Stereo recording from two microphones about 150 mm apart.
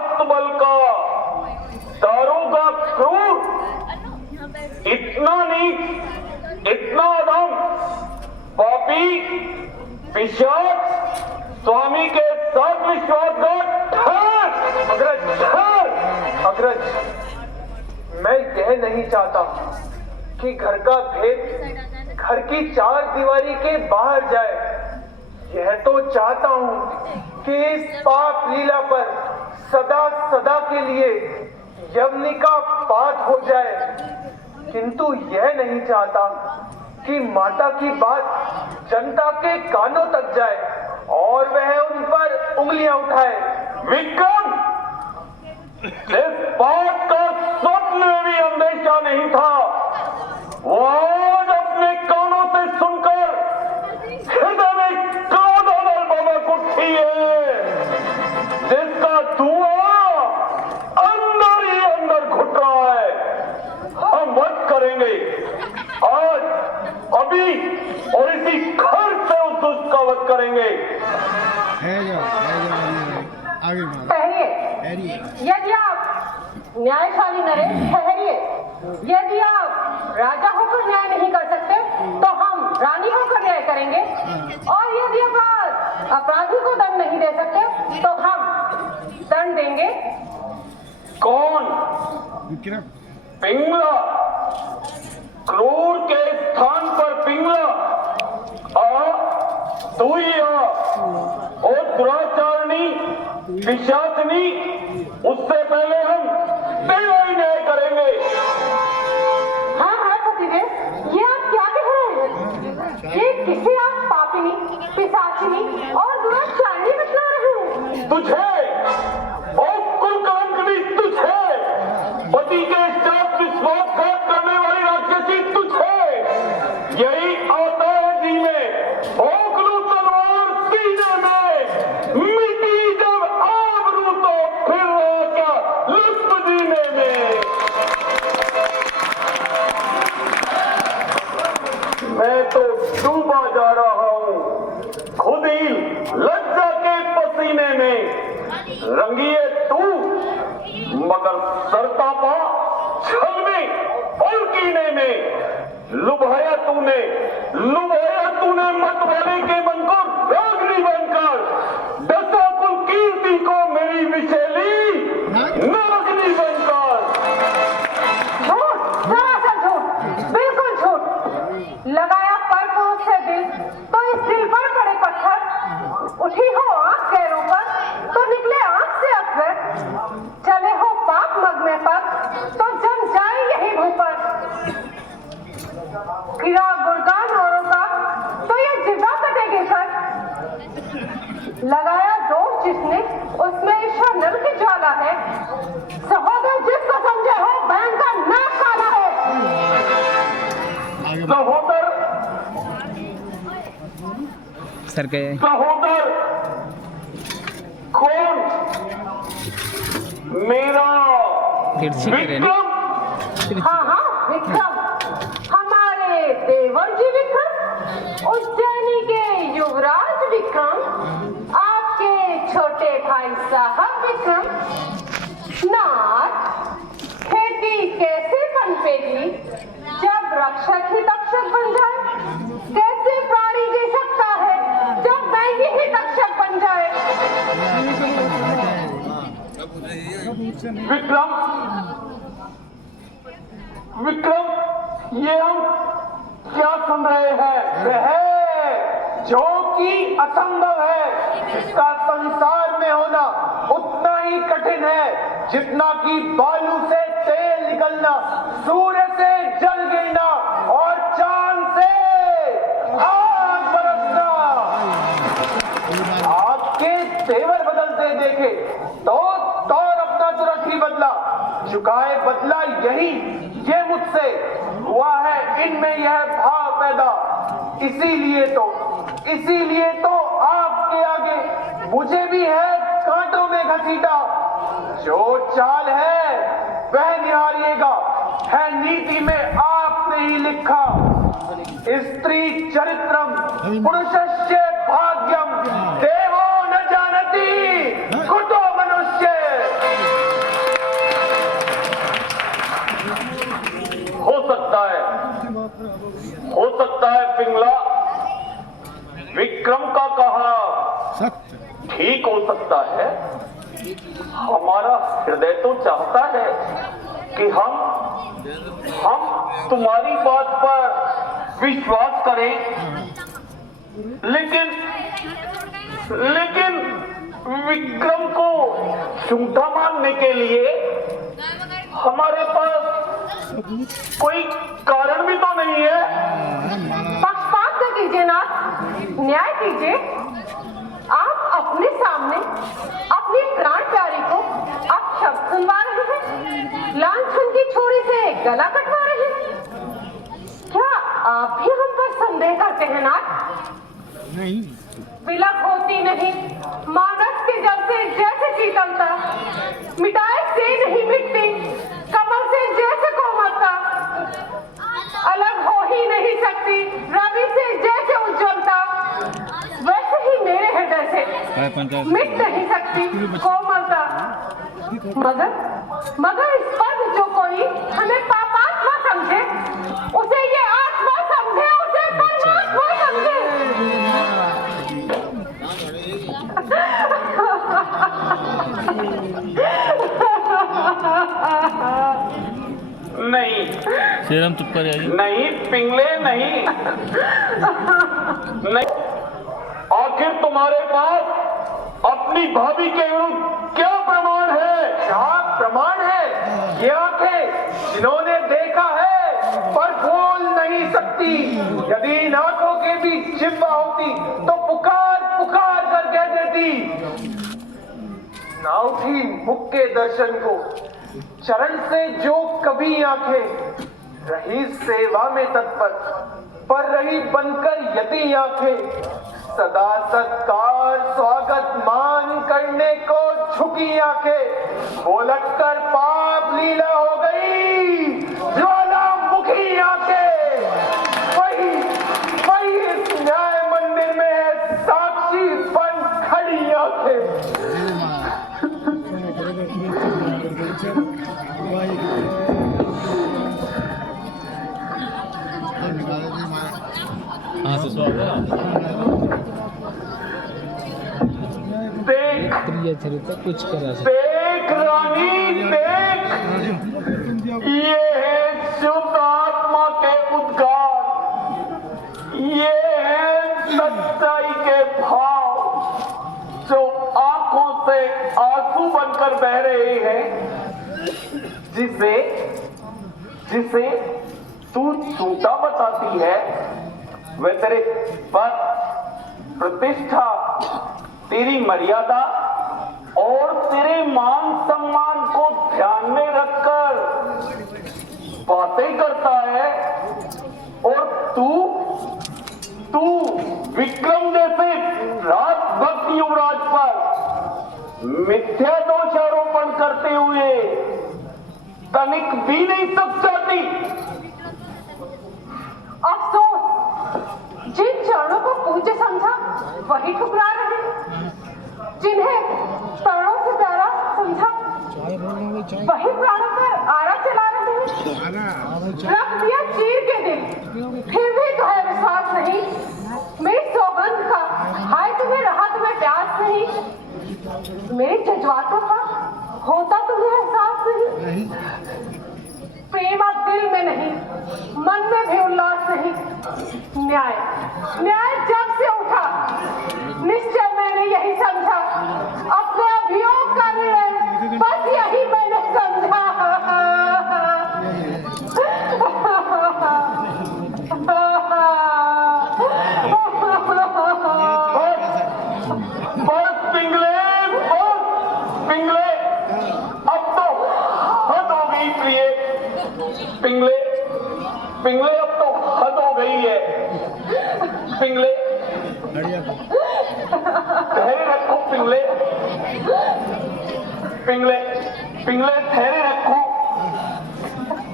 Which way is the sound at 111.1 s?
30° right (ahead or behind).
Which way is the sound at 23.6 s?
30° right (ahead or behind).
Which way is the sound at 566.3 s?
25° right (ahead or behind).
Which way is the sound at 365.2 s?
30° right (ahead or behind).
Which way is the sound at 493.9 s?
30° right (ahead or behind).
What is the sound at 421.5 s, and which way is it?
A woman's voice, 25° right (ahead or behind).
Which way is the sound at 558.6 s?
25° right (ahead or behind).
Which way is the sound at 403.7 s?
30° right (ahead or behind).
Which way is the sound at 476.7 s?
25° right (ahead or behind).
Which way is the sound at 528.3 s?
90° right.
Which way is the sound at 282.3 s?
30° right (ahead or behind).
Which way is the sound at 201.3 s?
40° right (ahead or behind).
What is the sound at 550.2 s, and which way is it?
Music, 20° right (ahead or behind).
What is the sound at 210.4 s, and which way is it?
Speech, 50° right (ahead or behind).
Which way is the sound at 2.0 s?
30° right (ahead or behind).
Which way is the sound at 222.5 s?
25° right (ahead or behind).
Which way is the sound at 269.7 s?
25° right (ahead or behind).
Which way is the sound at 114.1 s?
25° right (ahead or behind).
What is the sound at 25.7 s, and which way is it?
A man's voice, 35° right (ahead or behind).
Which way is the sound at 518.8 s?
25° right (ahead or behind).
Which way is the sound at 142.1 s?
25° right (ahead or behind).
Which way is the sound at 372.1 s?
25° right (ahead or behind).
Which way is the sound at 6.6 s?
30° right (ahead or behind).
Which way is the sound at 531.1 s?
25° right (ahead or behind).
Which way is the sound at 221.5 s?
25° right (ahead or behind).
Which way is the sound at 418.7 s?
25° right (ahead or behind).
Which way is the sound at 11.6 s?
35° right (ahead or behind).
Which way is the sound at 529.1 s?
25° right (ahead or behind).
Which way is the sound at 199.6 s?
35° right (ahead or behind).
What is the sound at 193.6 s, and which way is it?
A woman's voice, 30° right (ahead or behind).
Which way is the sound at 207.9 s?
35° right (ahead or behind).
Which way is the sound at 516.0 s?
25° right (ahead or behind).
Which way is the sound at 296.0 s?
25° right (ahead or behind).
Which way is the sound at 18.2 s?
35° right (ahead or behind).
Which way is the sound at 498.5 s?
25° right (ahead or behind).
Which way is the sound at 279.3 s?
30° right (ahead or behind).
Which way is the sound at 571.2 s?
25° right (ahead or behind).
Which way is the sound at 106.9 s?
25° right (ahead or behind).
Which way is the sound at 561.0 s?
25° right (ahead or behind).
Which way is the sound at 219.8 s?
30° right (ahead or behind).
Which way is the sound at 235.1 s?
25° right (ahead or behind).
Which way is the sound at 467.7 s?
20° right (ahead or behind).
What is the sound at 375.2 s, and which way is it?
A woman's voice, 25° right (ahead or behind).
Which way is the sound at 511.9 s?
25° right (ahead or behind).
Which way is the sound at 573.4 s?
30° right (ahead or behind).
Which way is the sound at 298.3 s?
30° right (ahead or behind).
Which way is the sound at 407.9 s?
30° right (ahead or behind).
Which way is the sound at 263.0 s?
25° right (ahead or behind).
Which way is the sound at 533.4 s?
25° right (ahead or behind).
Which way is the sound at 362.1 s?
25° right (ahead or behind).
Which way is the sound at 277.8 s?
30° right (ahead or behind).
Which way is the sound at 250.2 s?
30° right (ahead or behind).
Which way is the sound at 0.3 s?
30° right (ahead or behind).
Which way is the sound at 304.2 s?
25° right (ahead or behind).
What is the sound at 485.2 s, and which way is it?
A man's voice, 20° right (ahead or behind).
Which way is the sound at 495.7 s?
25° right (ahead or behind).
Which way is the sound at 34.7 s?
30° right (ahead or behind).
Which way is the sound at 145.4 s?
20° right (ahead or behind).